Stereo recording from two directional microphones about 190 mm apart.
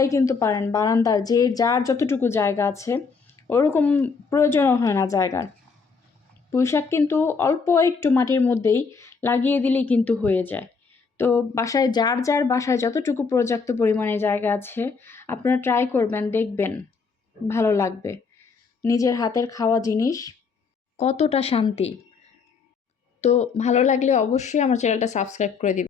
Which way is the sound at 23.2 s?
35° left (ahead or behind).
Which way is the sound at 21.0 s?
35° left (ahead or behind).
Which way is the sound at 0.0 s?
15° left (ahead or behind).